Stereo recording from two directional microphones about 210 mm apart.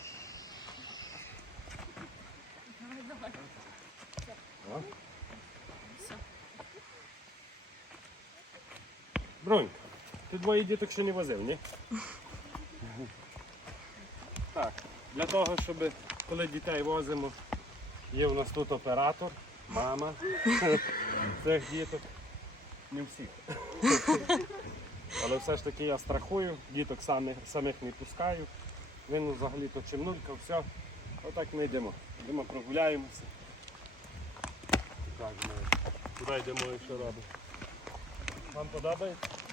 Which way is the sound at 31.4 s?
15° right (ahead or behind).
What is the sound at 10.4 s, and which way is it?
Speech, 15° right (ahead or behind).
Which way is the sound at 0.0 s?
15° left (ahead or behind).